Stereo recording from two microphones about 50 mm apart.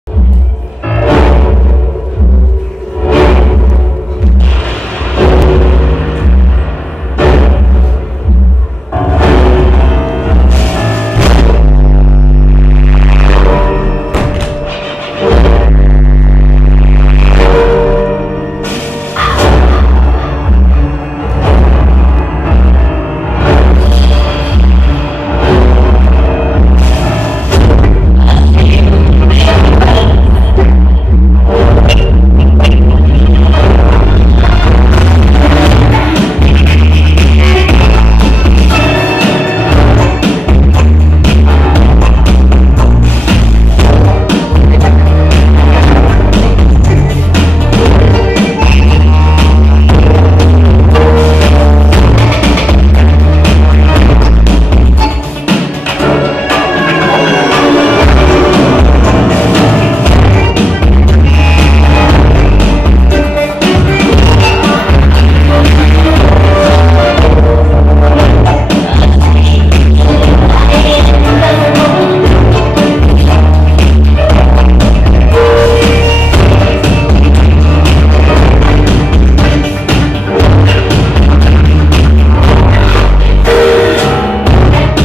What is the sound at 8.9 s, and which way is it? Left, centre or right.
Music, centre.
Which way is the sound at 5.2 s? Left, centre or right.
Centre.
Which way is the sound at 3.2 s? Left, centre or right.
Centre.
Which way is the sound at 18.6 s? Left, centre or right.
Left.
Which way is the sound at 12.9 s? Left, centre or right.
Centre.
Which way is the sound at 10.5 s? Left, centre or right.
Left.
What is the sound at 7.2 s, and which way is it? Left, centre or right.
Music, centre.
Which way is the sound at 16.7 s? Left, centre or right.
Centre.